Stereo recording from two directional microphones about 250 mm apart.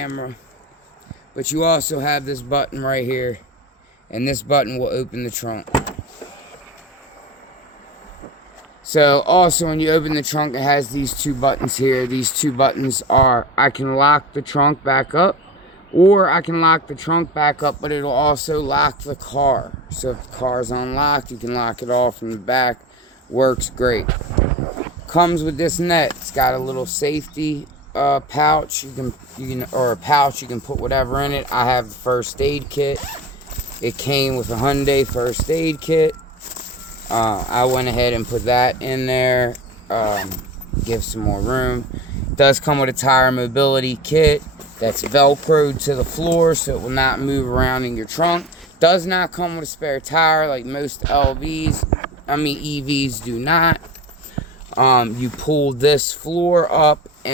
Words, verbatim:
camera. But you also have this button right here, and this button will open the trunk. So also when you open the trunk, it has these two buttons here. These two buttons are, I can lock the trunk back up, or I can lock the trunk back up, but it'll also lock the car. So if the car is unlocked, you can lock it off from the back. Works great. Comes with this net. It's got a little safety uh, pouch. You can, you can, or a pouch. You can put whatever in it. I have the first aid kit. It came with a Hyundai first aid kit. Uh, I went ahead and put that in there. Um, give some more room. It does come with a tire mobility kit that's velcroed to the floor, so it will not move around in your trunk. Does not come with a spare tire like most L Vs. I mean E Vs do not. Um, you pull this floor up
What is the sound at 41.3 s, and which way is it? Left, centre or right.
Speech, centre.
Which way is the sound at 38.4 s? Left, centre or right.
Centre.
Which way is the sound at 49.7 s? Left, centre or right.
Left.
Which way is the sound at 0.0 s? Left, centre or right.
Left.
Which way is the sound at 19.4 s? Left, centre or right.
Centre.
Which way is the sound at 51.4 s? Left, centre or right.
Left.